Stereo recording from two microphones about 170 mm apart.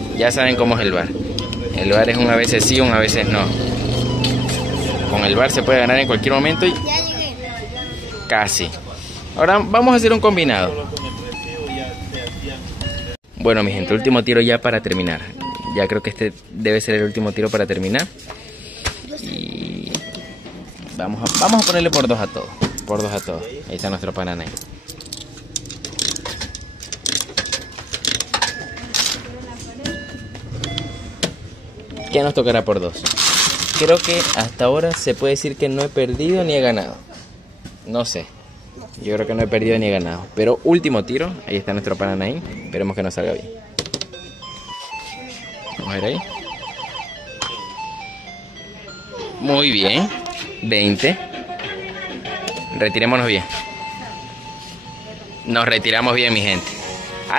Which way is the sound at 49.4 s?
5° right (ahead or behind).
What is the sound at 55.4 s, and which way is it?
A man's voice, centre (ahead or behind).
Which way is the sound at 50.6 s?
10° right (ahead or behind).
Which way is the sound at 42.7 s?
Centre (ahead or behind).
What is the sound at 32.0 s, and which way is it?
Speech, 5° right (ahead or behind).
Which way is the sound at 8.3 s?
10° right (ahead or behind).